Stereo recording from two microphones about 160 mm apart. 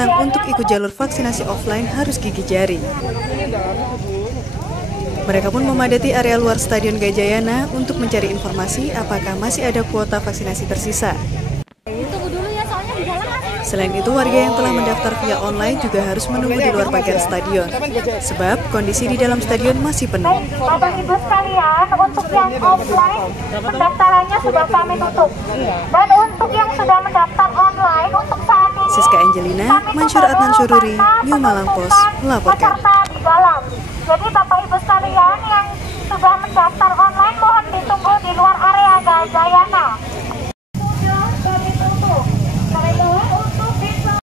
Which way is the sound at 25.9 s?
15° left (ahead or behind).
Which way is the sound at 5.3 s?
Centre (ahead or behind).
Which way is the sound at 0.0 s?
Centre (ahead or behind).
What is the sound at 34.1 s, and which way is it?
Vehicle, 20° left (ahead or behind).